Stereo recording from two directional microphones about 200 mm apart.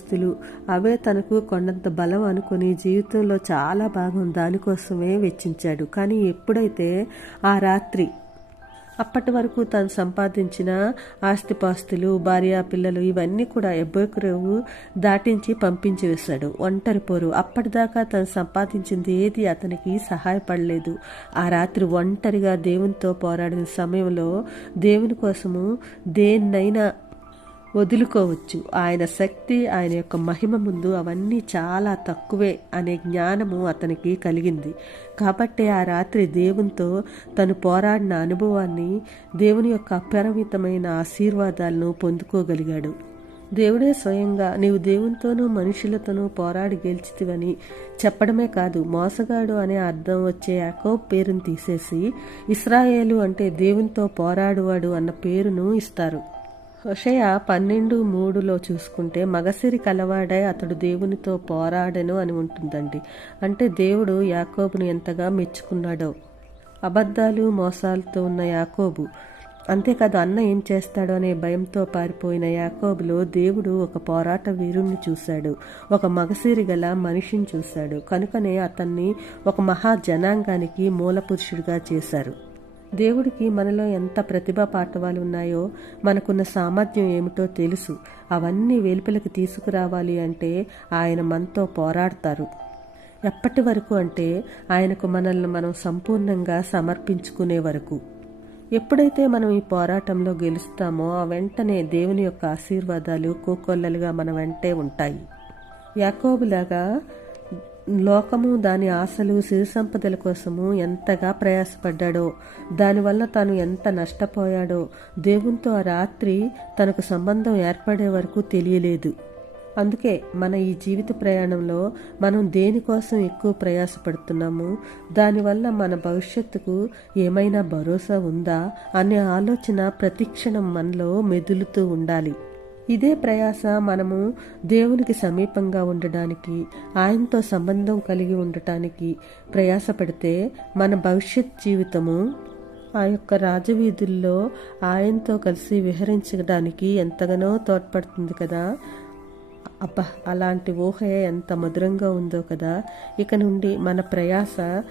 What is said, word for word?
అవే తనకు కొండంత బలం అనుకుని జీవితంలో చాలా భాగం దానికోసమే వెచ్చించాడు. కానీ ఎప్పుడైతే ఆ రాత్రి అప్పటి వరకు తను సంపాదించిన ఆస్తిపాస్తులు, భార్య, పిల్లలు ఇవన్నీ కూడా ఎబ్బోకరేవు దాటించి పంపించి వేశాడు. ఒంటరి పోరు. అప్పటిదాకా తను సంపాదించింది ఏది అతనికి సహాయపడలేదు. ఆ రాత్రి ఒంటరిగా దేవునితో పోరాడిన సమయంలో దేవుని కోసము దేన్నైనా వదులుకోవచ్చు. ఆయన శక్తి, ఆయన యొక్క మహిమ ముందు అవన్నీ చాలా తక్కువే అనే జ్ఞానము అతనికి కలిగింది. కాబట్టి ఆ రాత్రి దేవునితో తను పోరాడిన అనుభవాన్ని, దేవుని యొక్క అపరిమితమైన ఆశీర్వాదాలను పొందుకోగలిగాడు. దేవుడే స్వయంగా నీవు దేవునితోనూ మనుషులతోనూ పోరాడి గెలిచితివని చెప్పడమే కాదు, మోసగాడు అనే అర్థం వచ్చే యాకోబు పేరును తీసేసి ఇశ్రాయేలు అంటే దేవునితో పోరాడువాడు అన్న పేరును ఇస్తారు. హోషేయ పన్నెండు మూడులో చూసుకుంటే మగసిరి కలవాడై అతడు దేవునితో పోరాడెను అని ఉంటుందండి. అంటే దేవుడు యాకోబును ఎంతగా మెచ్చుకున్నాడో. అబద్ధాలు మోసాలతో ఉన్న యాకోబు, అంతేకాదు అన్న ఏం చేస్తాడో అనే భయంతో పారిపోయిన యాకోబులో దేవుడు ఒక పోరాట వీరుణ్ణి చూశాడు, ఒక మగసిరి గల మనిషిని చూశాడు. కనుకనే అతన్ని ఒక మహా జనాంగానికి మూల పురుషుడిగా చేశారు. దేవుడికి మనలో ఎంత ప్రతిభా పాఠవాలు ఉన్నాయో, మనకున్న సామర్థ్యం ఏమిటో తెలుసు. అవన్నీ వెలుపలికి తీసుకురావాలి అంటే ఆయన మనతో పోరాడతారు. ఎప్పటి వరకు అంటే ఆయనకు మనల్ని మనం సంపూర్ణంగా సమర్పించుకునే వరకు. ఎప్పుడైతే మనం ఈ పోరాటంలో గెలుస్తామో ఆ వెంటనే దేవుని యొక్క ఆశీర్వాదాలు కోకొల్లలుగా మన వెంటే ఉంటాయి. యాకోబులాగా లోకము దాని ఆశలు సిరి సంపదల కోసము ఎంతగా ప్రయాసపడ్డాడో, దానివల్ల తాను ఎంత నష్టపోయాడో దేవునితో ఆ రాత్రి తనకు సంబంధం ఏర్పడే వరకు తెలియలేదు. అందుకే మన ఈ జీవిత ప్రయాణంలో మనం దేనికోసం ఎక్కువ ప్రయాసపడుతున్నాము, దానివల్ల మన భవిష్యత్తుకు ఏమైనా భరోసా ఉందా అనే ఆలోచన ప్రతిక్షణం మనలో మెదులుతూ ఉండాలి. ఇదే ప్రయాస మనము దేవునికి సమీపంగా ఉండడానికి, ఆయనతో సంబంధం కలిగి ఉండటానికి ప్రయాసపడితే మన భవిష్యత్ జీవితము ఆ యొక్క రాజవీధుల్లో ఆయనతో కలిసి విహరించడానికి ఎంతగానో తోడ్పడుతుంది కదా. అబ్బా, అలాంటి ఊహ ఎంత మధురంగా ఉందో కదా. ఇక నుండి మన ప్రయాస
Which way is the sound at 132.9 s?
15° right (ahead or behind).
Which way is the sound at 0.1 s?
15° left (ahead or behind).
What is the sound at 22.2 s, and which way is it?
A woman's voice, centre (ahead or behind).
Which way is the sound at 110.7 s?
15° right (ahead or behind).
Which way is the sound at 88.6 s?
10° right (ahead or behind).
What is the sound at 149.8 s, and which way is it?
A woman's voice, 20° right (ahead or behind).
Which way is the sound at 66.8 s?
10° right (ahead or behind).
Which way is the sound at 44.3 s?
10° right (ahead or behind).